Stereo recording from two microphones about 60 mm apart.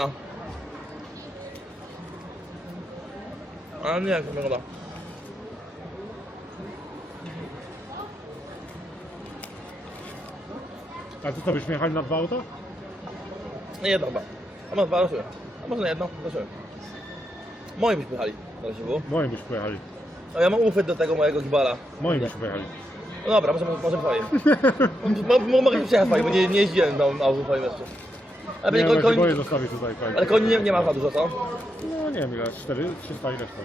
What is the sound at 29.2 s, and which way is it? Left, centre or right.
Speech, left.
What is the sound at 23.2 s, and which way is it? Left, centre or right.
A man's voice, centre.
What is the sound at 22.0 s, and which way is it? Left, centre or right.
Speech, left.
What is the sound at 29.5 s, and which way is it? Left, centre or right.
Speech, left.